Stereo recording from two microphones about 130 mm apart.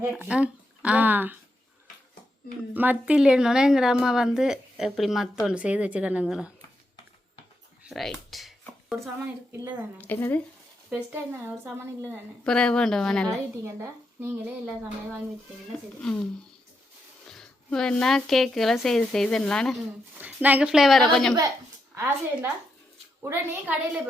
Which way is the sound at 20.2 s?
15° right (ahead or behind).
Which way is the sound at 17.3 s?
5° left (ahead or behind).